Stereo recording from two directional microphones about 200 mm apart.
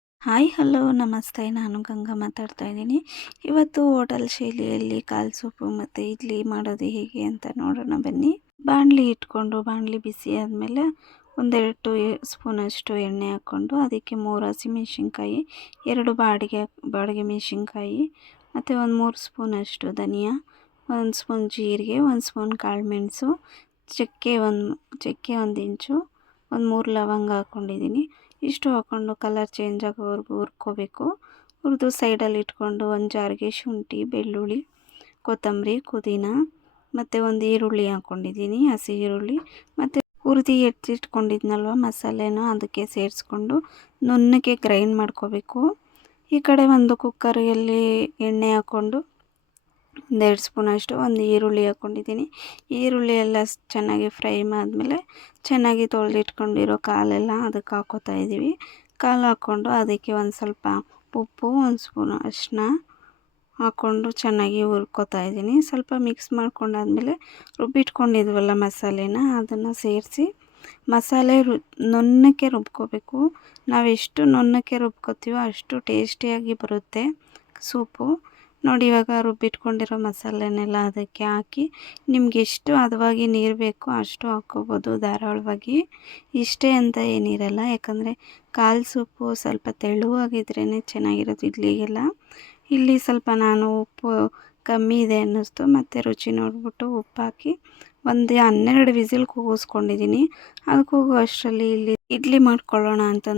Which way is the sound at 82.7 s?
25° left (ahead or behind).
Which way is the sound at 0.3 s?
25° left (ahead or behind).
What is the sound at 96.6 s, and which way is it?
Speech, 30° left (ahead or behind).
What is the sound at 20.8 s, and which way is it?
Speech, 25° left (ahead or behind).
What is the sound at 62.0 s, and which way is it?
Speech, 20° left (ahead or behind).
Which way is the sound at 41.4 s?
25° left (ahead or behind).